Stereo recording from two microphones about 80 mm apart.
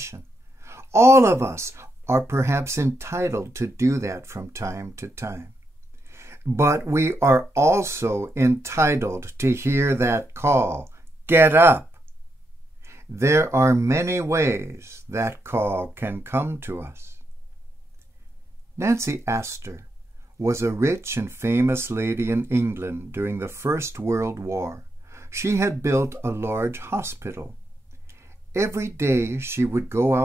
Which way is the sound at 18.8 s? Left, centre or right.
Right.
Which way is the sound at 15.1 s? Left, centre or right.
Right.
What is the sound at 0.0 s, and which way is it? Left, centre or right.
Speech, right.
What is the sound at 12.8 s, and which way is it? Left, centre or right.
Speech, right.